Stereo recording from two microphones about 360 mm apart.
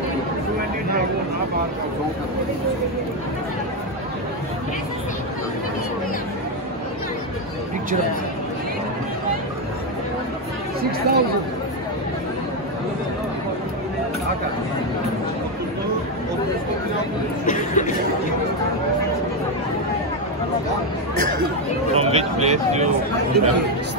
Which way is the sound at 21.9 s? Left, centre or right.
Centre.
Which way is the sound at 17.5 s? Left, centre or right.
Left.